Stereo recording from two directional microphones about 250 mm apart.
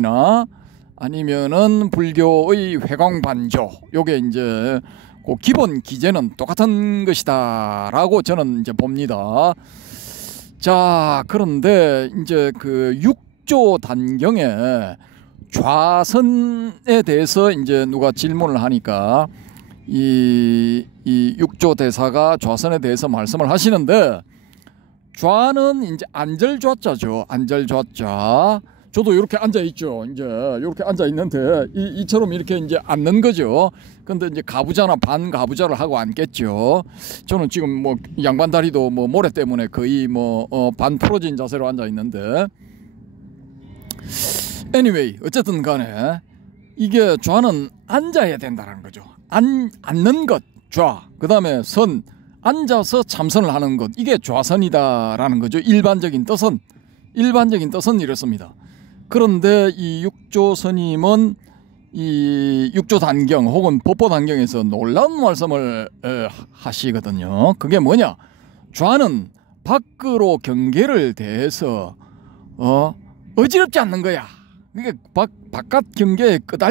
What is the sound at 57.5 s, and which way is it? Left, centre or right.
Speech, right.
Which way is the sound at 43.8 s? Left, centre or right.
Right.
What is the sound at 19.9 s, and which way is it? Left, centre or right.
Speech, right.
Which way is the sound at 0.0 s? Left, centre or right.
Right.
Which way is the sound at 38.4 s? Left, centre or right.
Right.